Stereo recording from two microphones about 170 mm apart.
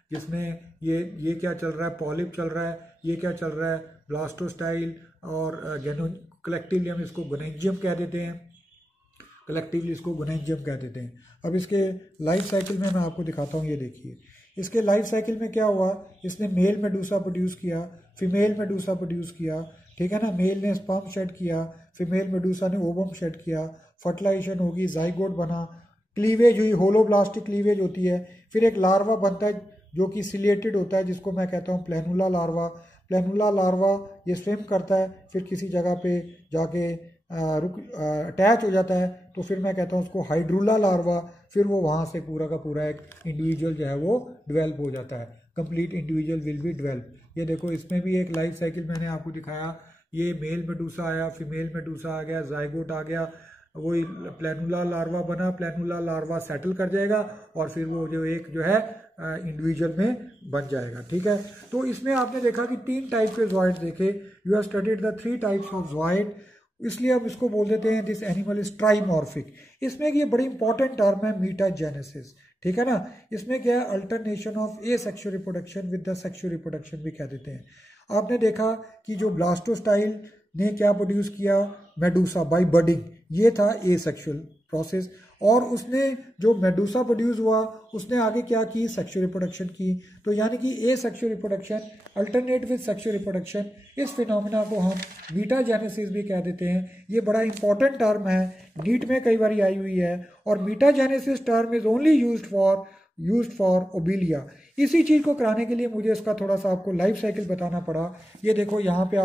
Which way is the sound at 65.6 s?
10° left (ahead or behind).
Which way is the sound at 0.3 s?
10° right (ahead or behind).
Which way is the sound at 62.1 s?
Centre (ahead or behind).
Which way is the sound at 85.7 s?
20° left (ahead or behind).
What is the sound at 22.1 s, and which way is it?
Speech, 50° left (ahead or behind).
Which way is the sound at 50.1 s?
15° right (ahead or behind).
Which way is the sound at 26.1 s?
20° left (ahead or behind).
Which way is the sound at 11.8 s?
20° left (ahead or behind).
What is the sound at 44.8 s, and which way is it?
A man's voice, 15° left (ahead or behind).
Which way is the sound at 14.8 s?
50° left (ahead or behind).